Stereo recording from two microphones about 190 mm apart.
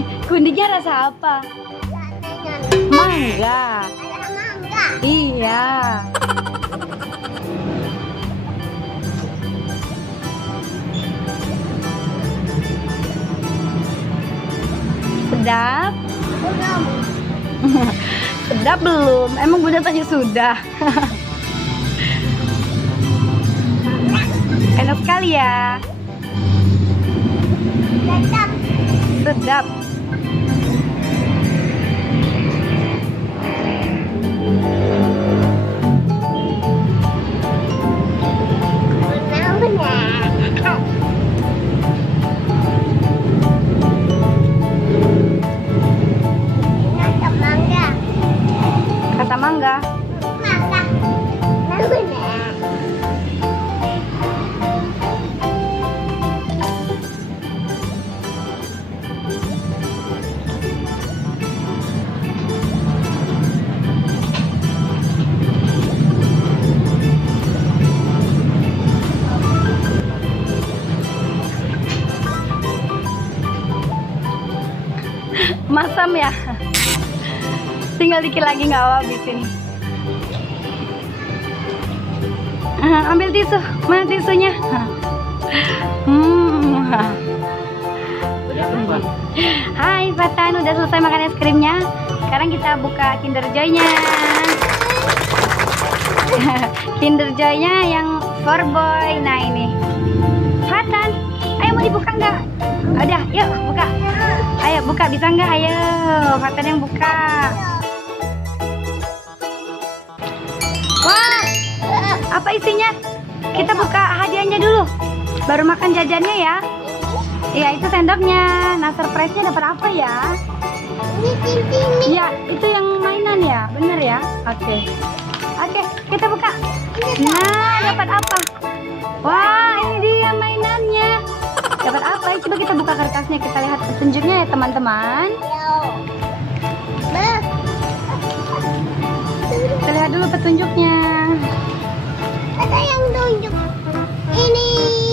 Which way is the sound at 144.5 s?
25° left (ahead or behind).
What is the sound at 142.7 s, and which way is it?
Speech, 20° right (ahead or behind).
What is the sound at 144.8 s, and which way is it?
Child singing, centre (ahead or behind).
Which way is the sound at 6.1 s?
Centre (ahead or behind).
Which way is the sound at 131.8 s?
20° right (ahead or behind).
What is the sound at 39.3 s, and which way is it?
Children playing, 5° left (ahead or behind).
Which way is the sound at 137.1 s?
10° left (ahead or behind).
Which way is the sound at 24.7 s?
5° left (ahead or behind).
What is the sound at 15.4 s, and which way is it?
Speech, 5° left (ahead or behind).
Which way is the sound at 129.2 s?
10° right (ahead or behind).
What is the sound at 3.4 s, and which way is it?
A woman's voice, 20° left (ahead or behind).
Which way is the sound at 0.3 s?
25° left (ahead or behind).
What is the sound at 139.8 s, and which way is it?
Speech, 20° right (ahead or behind).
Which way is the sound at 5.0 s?
20° left (ahead or behind).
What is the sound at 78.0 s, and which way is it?
A woman's voice, 5° left (ahead or behind).